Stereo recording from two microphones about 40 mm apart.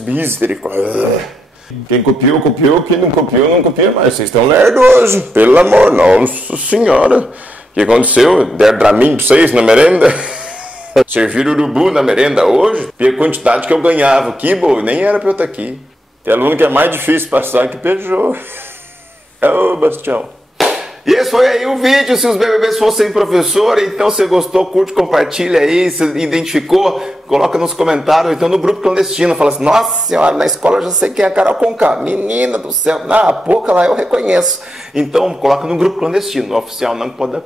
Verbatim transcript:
Misericórdia. Quem copiou, copiou. Quem não copiou, não copia mais. Vocês estão lerdos hoje. Pelo amor, nossa senhora. O que aconteceu? Deram Dramin pra vocês na merenda? Serviram urubu na merenda hoje? Pela quantidade que eu ganhava aqui, bo, nem era pra eu estar aqui. Tem aluno que é mais difícil passar que Peugeot. Ô, Bastião. E esse foi aí o vídeo. Se os B B Bs fossem professor, então se gostou, curte, compartilha aí. Se identificou, coloca nos comentários. Então no grupo clandestino, fala assim: nossa senhora, na escola eu já sei quem é a Carol Conká. Menina do céu, na pouca lá eu reconheço. Então coloca no grupo clandestino, no oficial não pode dar.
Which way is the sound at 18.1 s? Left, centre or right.
Right.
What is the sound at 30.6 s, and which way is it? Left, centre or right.
Speech, right.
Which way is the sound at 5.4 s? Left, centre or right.
Right.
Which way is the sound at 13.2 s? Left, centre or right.
Right.